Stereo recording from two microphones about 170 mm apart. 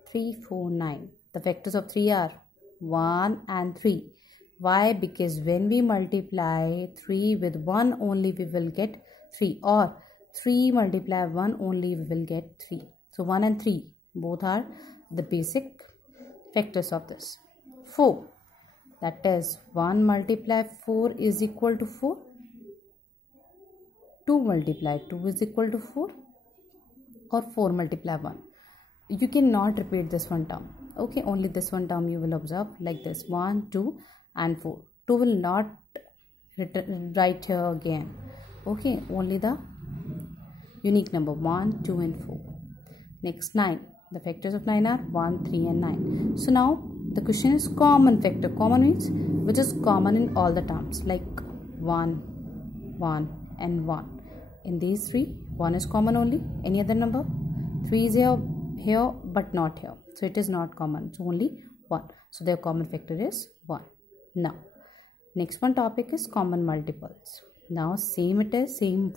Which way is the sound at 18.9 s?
25° left (ahead or behind).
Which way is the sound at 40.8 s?
25° left (ahead or behind).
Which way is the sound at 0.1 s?
25° left (ahead or behind).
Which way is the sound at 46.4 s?
20° left (ahead or behind).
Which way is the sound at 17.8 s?
20° left (ahead or behind).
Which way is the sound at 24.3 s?
20° left (ahead or behind).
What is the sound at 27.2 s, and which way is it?
A woman's voice, 20° left (ahead or behind).